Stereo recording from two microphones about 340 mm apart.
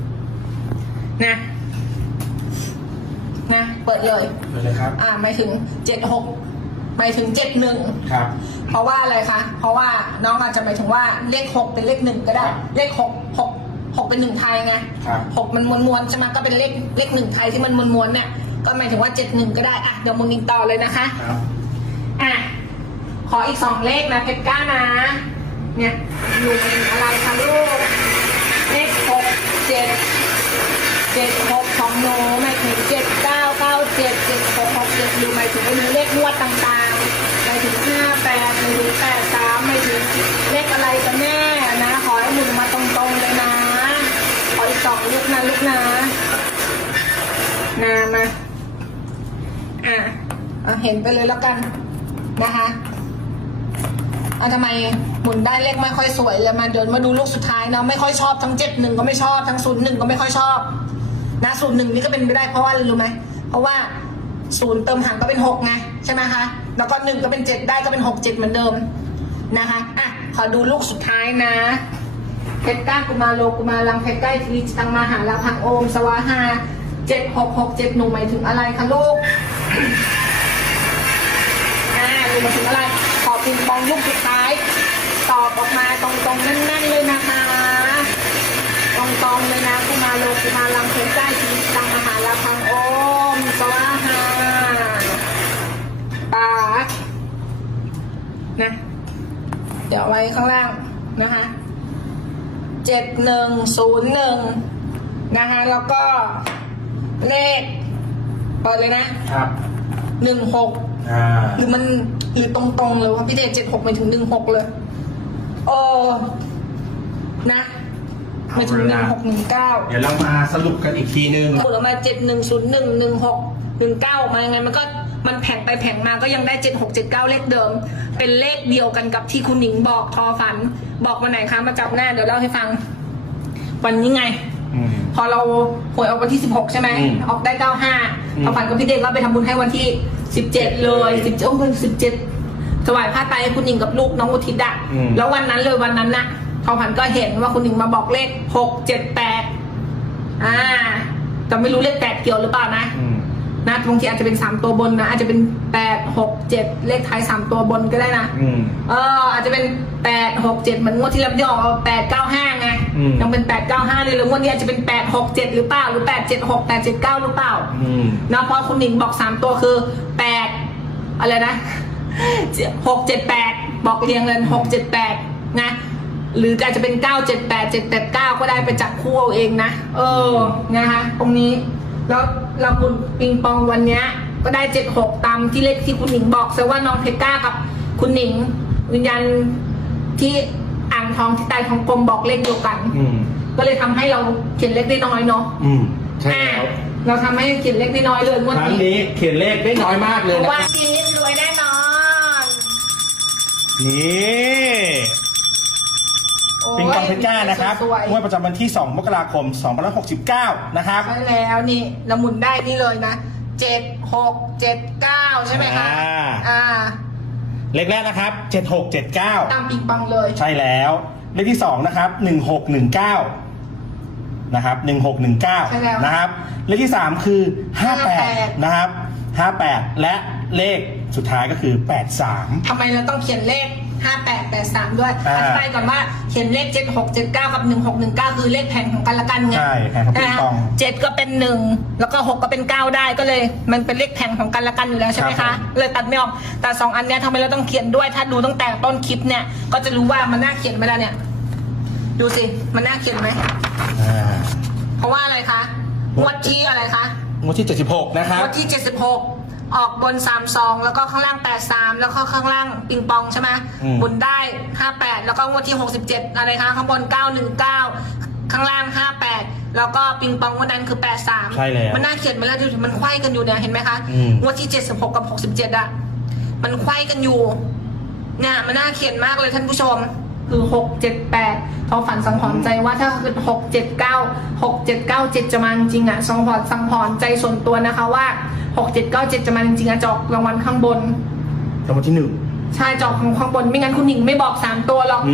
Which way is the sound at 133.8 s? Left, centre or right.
Centre.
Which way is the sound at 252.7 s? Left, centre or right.
Centre.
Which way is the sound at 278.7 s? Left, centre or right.
Centre.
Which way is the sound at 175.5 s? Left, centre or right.
Centre.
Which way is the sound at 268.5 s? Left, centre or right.
Centre.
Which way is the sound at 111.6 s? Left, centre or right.
Left.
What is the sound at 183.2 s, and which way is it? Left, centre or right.
A woman's voice, centre.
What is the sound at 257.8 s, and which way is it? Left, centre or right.
A man's voice, centre.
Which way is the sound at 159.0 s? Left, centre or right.
Centre.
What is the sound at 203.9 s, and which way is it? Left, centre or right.
A woman's voice, centre.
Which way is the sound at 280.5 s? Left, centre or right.
Centre.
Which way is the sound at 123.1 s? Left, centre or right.
Left.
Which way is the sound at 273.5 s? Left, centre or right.
Centre.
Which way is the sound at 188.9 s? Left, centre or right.
Centre.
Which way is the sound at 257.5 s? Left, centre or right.
Centre.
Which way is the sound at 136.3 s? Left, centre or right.
Centre.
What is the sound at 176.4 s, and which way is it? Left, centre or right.
A woman's voice, centre.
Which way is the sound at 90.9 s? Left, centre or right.
Centre.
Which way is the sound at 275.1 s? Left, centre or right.
Centre.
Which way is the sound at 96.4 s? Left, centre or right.
Centre.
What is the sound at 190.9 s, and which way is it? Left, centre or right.
A woman's voice, centre.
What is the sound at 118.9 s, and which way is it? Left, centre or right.
Speech, centre.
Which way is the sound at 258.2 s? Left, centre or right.
Centre.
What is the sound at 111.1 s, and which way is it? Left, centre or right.
A man's voice, centre.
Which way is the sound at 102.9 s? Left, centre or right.
Left.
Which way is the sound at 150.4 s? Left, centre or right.
Centre.